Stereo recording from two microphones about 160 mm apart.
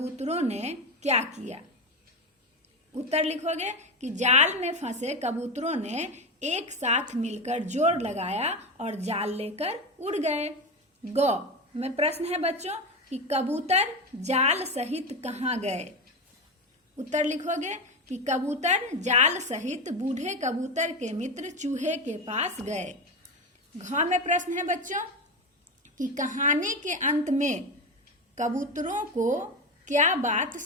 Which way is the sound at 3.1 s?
40° right (ahead or behind).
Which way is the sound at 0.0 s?
45° right (ahead or behind).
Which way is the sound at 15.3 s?
45° right (ahead or behind).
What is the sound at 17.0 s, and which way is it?
A woman's voice, 45° right (ahead or behind).